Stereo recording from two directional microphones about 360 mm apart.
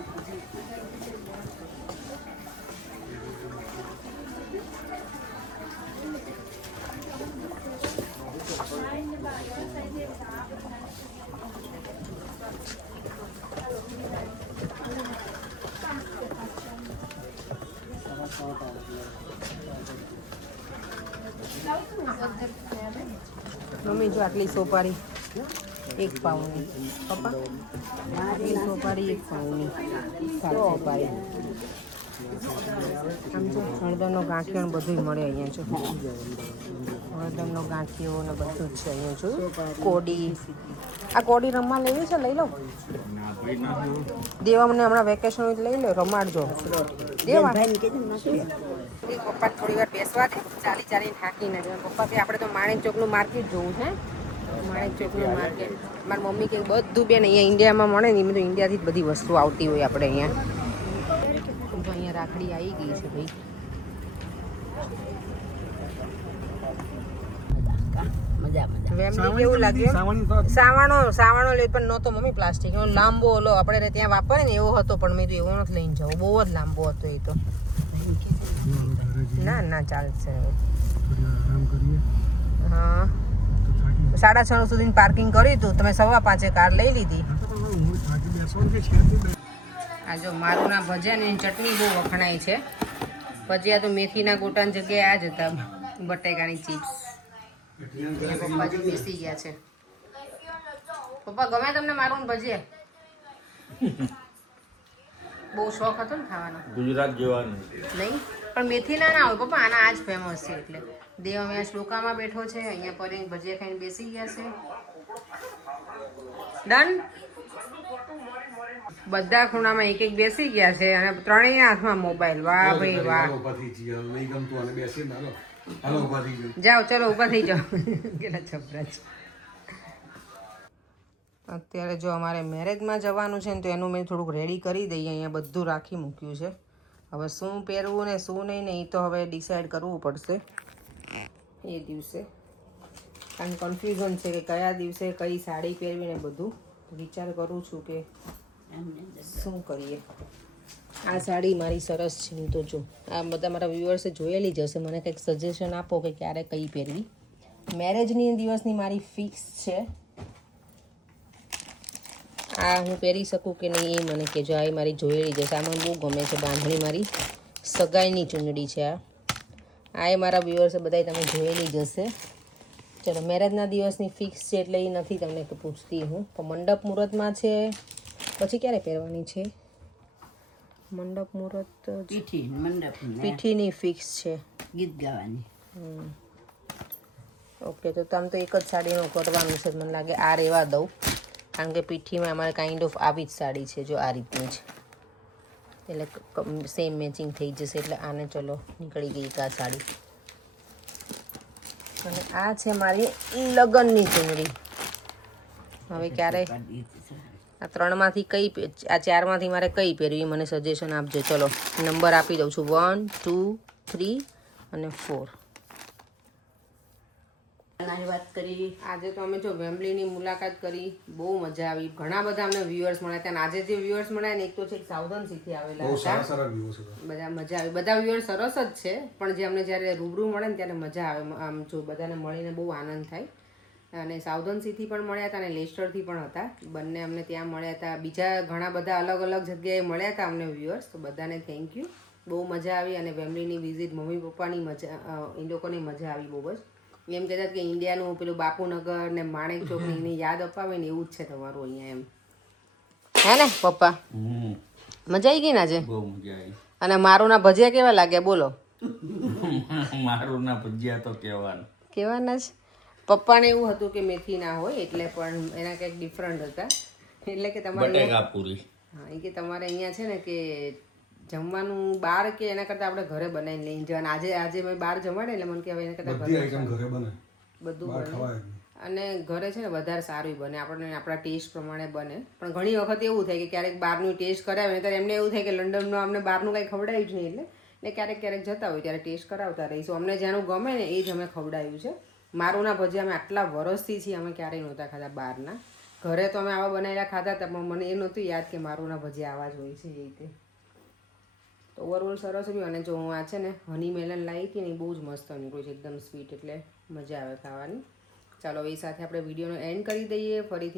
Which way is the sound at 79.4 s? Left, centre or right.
Centre.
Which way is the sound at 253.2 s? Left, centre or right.
Centre.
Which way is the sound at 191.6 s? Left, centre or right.
Centre.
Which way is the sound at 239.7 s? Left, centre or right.
Centre.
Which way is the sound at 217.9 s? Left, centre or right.
Centre.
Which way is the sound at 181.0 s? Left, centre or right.
Centre.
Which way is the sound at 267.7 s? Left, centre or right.
Centre.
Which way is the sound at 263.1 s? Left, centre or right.
Centre.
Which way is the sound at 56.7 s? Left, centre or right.
Centre.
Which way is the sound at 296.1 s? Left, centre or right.
Centre.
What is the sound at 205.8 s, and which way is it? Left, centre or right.
Speech, centre.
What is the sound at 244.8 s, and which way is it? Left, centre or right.
A man's voice, centre.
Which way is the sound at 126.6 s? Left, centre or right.
Centre.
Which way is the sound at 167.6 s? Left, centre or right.
Centre.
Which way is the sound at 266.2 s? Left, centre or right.
Centre.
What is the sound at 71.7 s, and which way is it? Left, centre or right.
Speech, centre.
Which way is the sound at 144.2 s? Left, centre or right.
Centre.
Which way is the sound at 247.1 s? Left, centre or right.
Centre.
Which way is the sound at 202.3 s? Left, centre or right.
Centre.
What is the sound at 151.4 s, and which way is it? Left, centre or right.
Speech, centre.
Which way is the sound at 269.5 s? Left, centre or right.
Centre.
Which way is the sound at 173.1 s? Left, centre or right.
Centre.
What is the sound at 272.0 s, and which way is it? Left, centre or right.
Speech, centre.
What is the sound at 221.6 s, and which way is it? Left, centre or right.
Speech, centre.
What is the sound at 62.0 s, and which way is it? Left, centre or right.
Speech, centre.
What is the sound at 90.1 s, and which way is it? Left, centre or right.
A woman's voice, centre.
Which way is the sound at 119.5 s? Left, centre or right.
Centre.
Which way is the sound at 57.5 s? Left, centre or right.
Centre.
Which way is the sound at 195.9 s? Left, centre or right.
Centre.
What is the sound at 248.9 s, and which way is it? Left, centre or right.
A man's voice, centre.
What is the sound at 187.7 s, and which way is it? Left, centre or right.
Speech, centre.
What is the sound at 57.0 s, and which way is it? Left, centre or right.
Speech, left.